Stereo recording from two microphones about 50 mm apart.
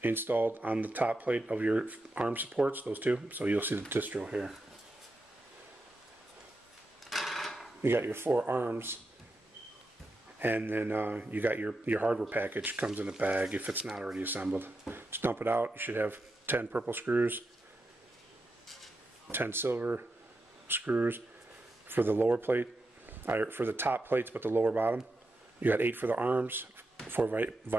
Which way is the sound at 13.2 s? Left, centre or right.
Right.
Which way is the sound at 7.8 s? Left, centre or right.
Right.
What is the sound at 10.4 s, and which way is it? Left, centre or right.
Speech, right.